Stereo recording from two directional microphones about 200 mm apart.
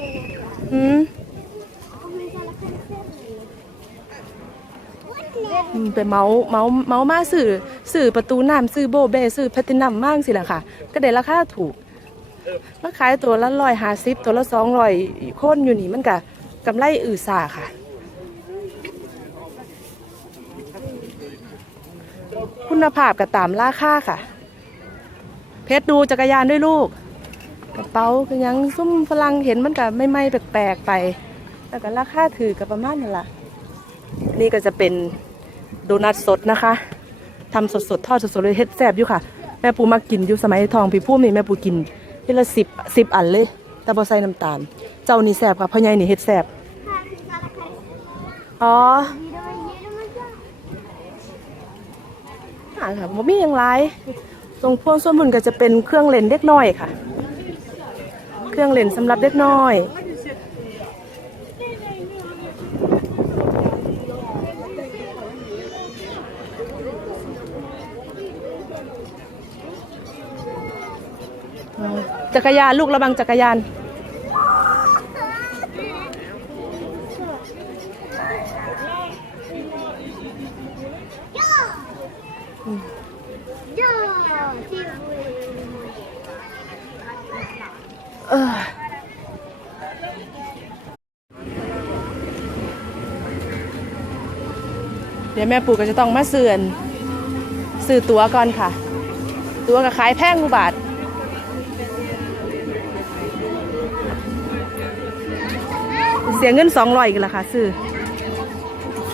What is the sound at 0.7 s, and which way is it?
Speech, centre (ahead or behind).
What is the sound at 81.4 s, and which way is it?
Children playing, 25° right (ahead or behind).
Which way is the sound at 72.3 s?
5° right (ahead or behind).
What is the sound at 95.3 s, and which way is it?
A woman's voice, centre (ahead or behind).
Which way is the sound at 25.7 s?
5° right (ahead or behind).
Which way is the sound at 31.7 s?
10° right (ahead or behind).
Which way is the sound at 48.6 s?
10° right (ahead or behind).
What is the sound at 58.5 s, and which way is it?
Speech, 10° right (ahead or behind).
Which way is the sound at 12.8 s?
Centre (ahead or behind).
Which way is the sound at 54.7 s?
25° right (ahead or behind).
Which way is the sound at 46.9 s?
35° left (ahead or behind).